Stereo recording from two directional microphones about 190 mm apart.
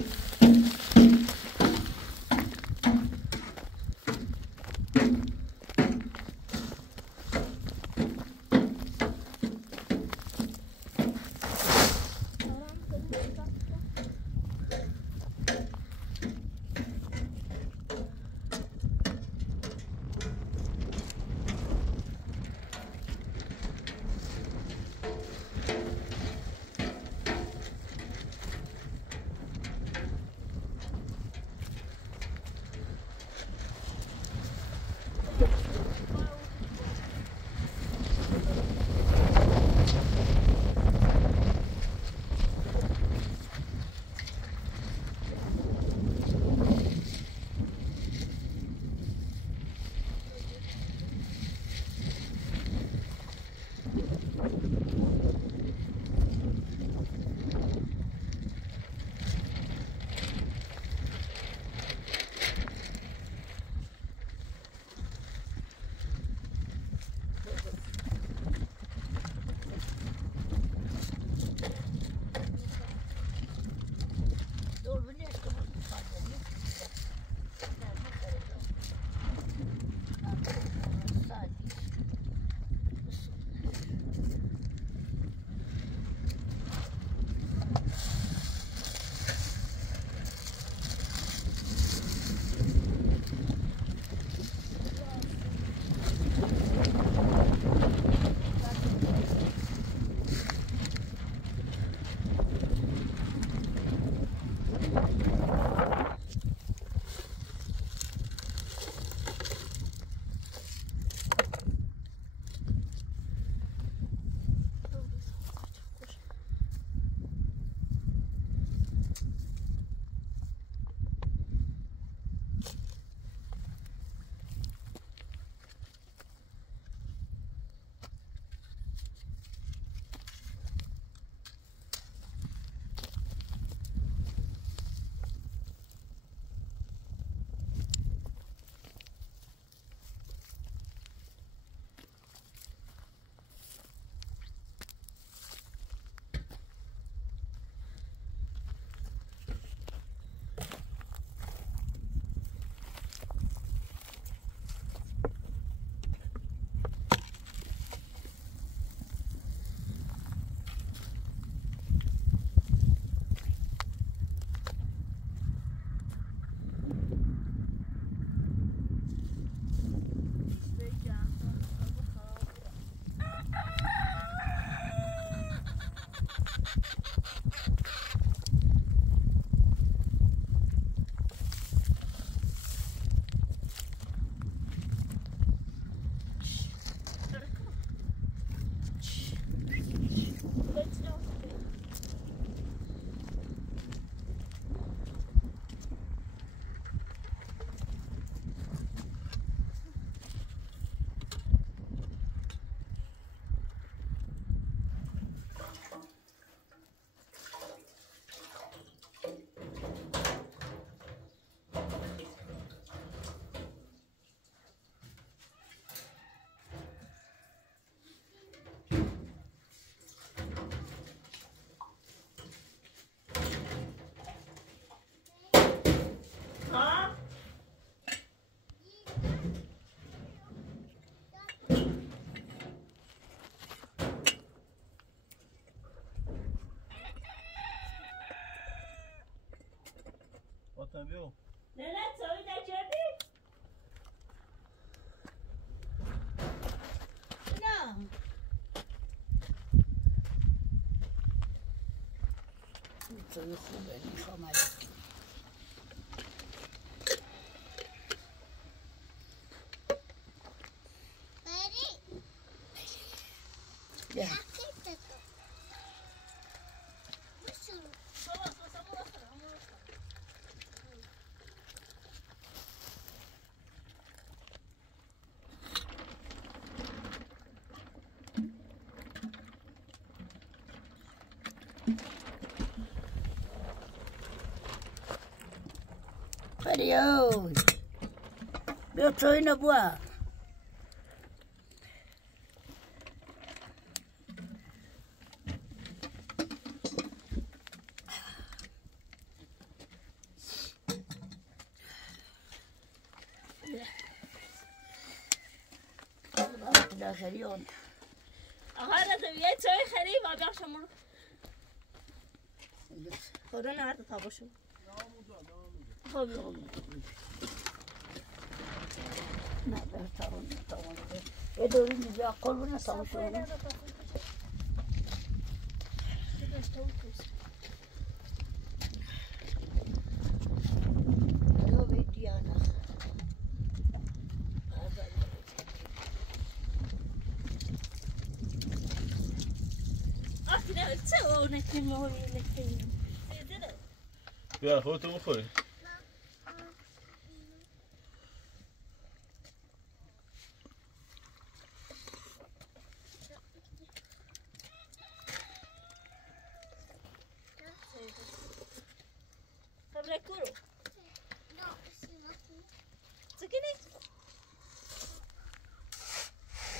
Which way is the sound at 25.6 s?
5° left (ahead or behind).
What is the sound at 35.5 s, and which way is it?
Boat, centre (ahead or behind).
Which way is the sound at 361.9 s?
75° right (ahead or behind).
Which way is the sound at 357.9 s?
30° right (ahead or behind).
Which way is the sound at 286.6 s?
20° left (ahead or behind).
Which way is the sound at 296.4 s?
30° left (ahead or behind).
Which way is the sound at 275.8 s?
30° left (ahead or behind).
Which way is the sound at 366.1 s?
5° left (ahead or behind).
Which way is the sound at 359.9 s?
85° right.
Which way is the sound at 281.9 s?
80° right.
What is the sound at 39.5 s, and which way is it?
Wind noise, centre (ahead or behind).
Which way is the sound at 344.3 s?
15° right (ahead or behind).